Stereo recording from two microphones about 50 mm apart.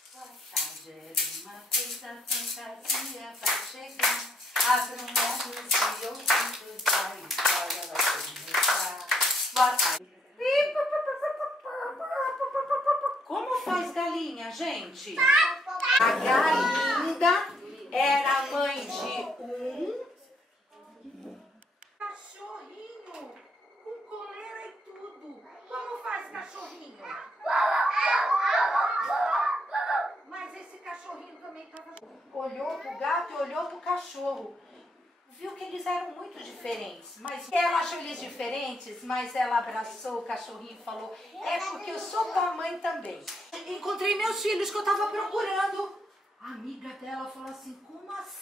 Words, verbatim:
Fazer uma coisa fantasia vai chegar. Abram olhos e ouvidos, a história vai começar. Boa tarde. Como faz galinha, gente? A galinha era mãe de um cachorrinho com coleira e tudo. Como faz cachorrinho? Mas esse cachorrinho também estava... Olhou pro gato e olhou pro cachorro. Viu que eles eram muito diferentes. Mas ela achou eles diferentes, mas ela abraçou o cachorrinho e falou: é porque eu sou tua mãe também. Encontrei meus filhos que eu estava procurando. A amiga dela falou assim: como assim?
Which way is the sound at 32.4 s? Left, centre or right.
Centre.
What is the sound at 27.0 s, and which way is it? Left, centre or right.
Children playing, centre.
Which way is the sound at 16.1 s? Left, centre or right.
Centre.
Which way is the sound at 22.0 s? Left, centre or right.
Centre.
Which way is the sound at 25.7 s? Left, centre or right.
Centre.